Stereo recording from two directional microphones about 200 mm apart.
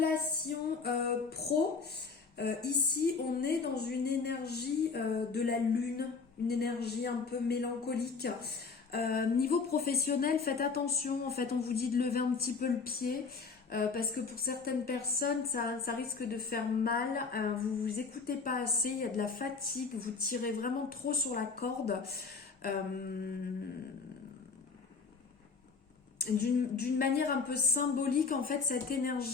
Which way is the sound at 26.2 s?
50° left (ahead or behind).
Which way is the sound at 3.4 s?
55° left (ahead or behind).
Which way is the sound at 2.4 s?
55° left (ahead or behind).